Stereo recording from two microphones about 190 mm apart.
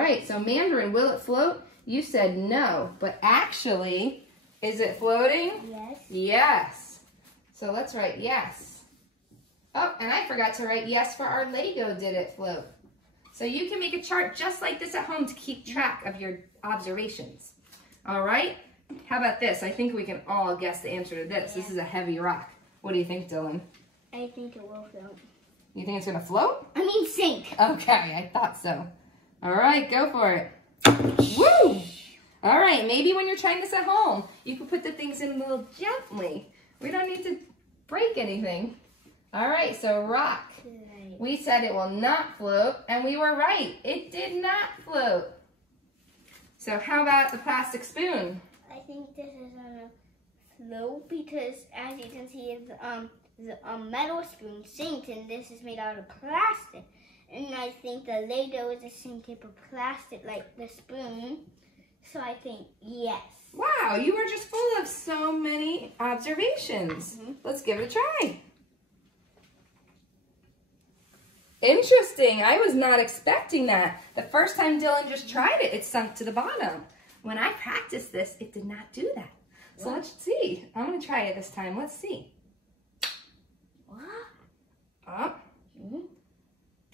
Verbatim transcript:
All right, so Mandarin, will it float? You said no, but actually, is it floating? Yes. Yes. So let's write yes. Oh, and I forgot to write yes for our Lego did it float. So you can make a chart just like this at home to keep track of your observations. All right? How about this? I think we can all guess the answer to this. Yeah. This is a heavy rock. What do you think, Dylan? I think it will float. You think it's going to float? I mean sink. Okay, I thought so. All right, go for it. Woo! All right, maybe when you're trying this at home, you can put the things in a little gently. We don't need to break anything. All right, so rock. Right. We said it will not float, and we were right. It did not float. So how about the plastic spoon? I think this is gonna float because, as you can see, the, um, the um, metal spoon sinks, and this is made out of plastic. And I think the Lego is the same type of plastic like the spoon. So I think yes. Wow, you were just full of so many observations. Mm-hmm. Let's give it a try. Interesting. I was not expecting that. The first time Dylan just tried it, it sunk to the bottom. When I practiced this, it did not do that. So what? Let's see. I'm going to try it this time. Let's see. What? Up. Mm-hmm.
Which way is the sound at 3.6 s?
25° left (ahead or behind).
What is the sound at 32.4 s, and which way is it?
A woman's voice, 25° left (ahead or behind).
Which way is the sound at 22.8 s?
10° left (ahead or behind).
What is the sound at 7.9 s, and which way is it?
A woman's voice, 20° left (ahead or behind).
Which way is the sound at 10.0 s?
25° left (ahead or behind).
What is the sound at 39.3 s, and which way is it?
A woman's voice, 25° left (ahead or behind).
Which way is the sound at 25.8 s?
20° left (ahead or behind).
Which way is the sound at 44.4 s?
10° left (ahead or behind).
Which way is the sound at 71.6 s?
25° left (ahead or behind).